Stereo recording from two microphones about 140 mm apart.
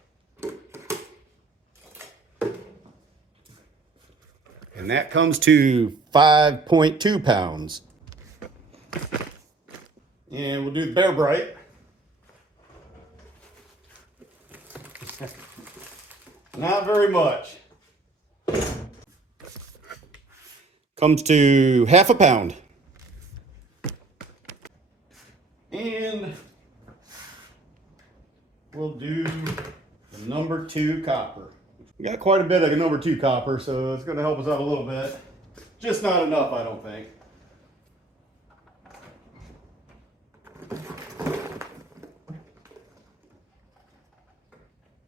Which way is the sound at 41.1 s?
20° right (ahead or behind).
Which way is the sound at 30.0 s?
40° right (ahead or behind).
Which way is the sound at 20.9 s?
45° right (ahead or behind).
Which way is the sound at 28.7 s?
30° right (ahead or behind).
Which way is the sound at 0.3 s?
20° right (ahead or behind).